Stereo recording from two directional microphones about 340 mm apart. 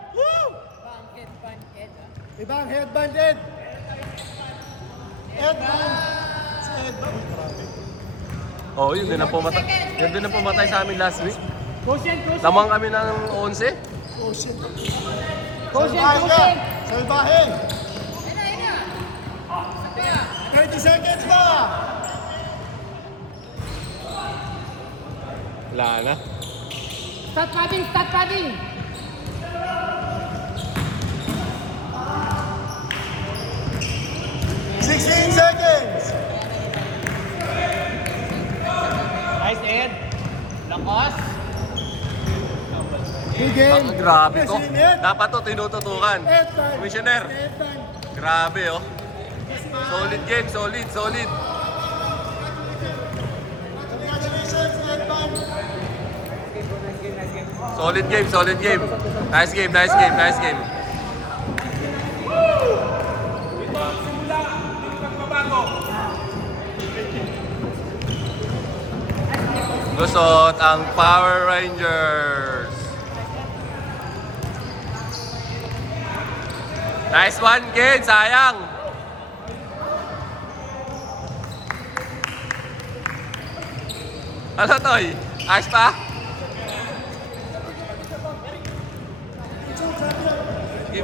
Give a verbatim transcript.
Bang headband, Ed. Ibang headband, Ed. Headband. Si Headband. Oh, yun din na pumatay. Yun din na pumatay sa amin last week. Lamang kami ng onse. Kosen. Kosen, Kosen. Salbahin. Ina, ina. thirty seconds ba? Wala na. Start padding, start padding. sixteen seconds. Nice, Ed. Lakos. Ang grabe to. Dapat to tinututukan. Commissioner. Grabe oh. Solid game, solid, solid. Solid game, solid game. Nice game, nice game, nice game. Ito, simula. Hindi magbabago. Lusot ang Power Rangers. Nice one, Ken. Sayang. Ano, Toy? Ayos pa?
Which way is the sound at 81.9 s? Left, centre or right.
Centre.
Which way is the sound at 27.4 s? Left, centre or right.
Centre.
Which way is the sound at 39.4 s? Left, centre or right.
Centre.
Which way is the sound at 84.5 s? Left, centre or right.
Centre.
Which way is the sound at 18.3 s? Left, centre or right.
Left.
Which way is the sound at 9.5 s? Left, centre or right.
Left.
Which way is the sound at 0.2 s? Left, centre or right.
Left.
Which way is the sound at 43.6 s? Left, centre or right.
Left.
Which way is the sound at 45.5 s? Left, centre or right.
Centre.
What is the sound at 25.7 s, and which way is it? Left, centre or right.
Speech, centre.